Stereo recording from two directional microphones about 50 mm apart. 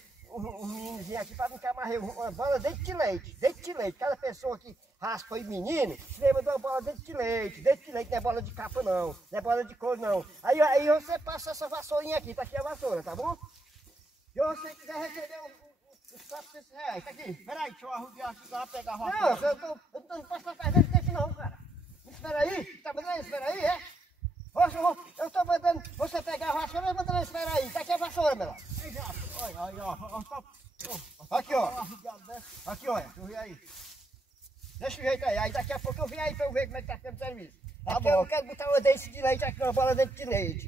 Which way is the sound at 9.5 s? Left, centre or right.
Right.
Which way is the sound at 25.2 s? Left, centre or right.
Left.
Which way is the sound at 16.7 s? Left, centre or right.
Centre.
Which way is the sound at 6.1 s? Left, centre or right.
Right.